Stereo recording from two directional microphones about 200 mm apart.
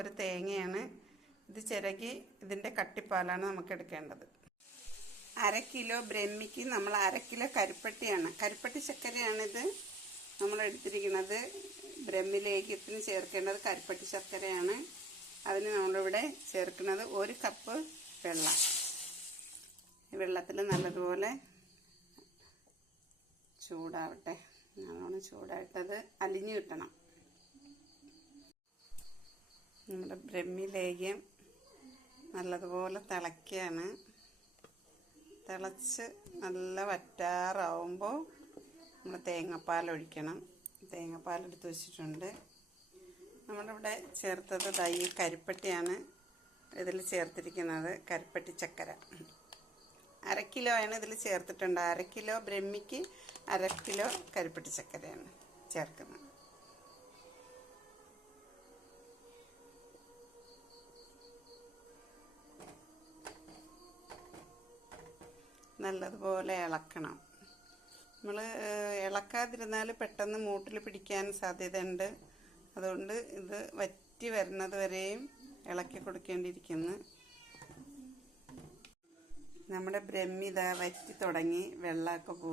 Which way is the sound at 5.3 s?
15° right (ahead or behind).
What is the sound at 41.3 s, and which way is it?
A woman's voice, 5° right (ahead or behind).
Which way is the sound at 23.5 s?
20° right (ahead or behind).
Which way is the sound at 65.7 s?
Centre (ahead or behind).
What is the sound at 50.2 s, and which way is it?
A woman's voice, centre (ahead or behind).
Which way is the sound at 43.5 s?
5° right (ahead or behind).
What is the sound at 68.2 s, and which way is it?
Speech, centre (ahead or behind).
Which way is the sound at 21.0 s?
15° right (ahead or behind).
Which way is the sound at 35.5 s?
Centre (ahead or behind).